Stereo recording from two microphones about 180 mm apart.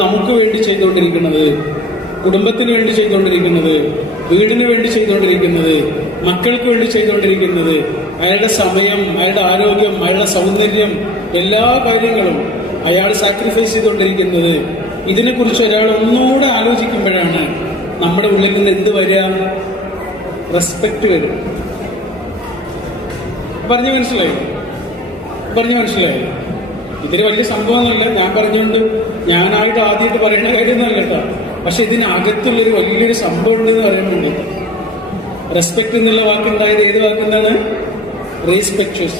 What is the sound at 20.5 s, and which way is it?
A man's voice, 30° left (ahead or behind).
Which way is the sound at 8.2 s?
30° left (ahead or behind).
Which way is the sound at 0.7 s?
30° left (ahead or behind).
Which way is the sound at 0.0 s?
30° left (ahead or behind).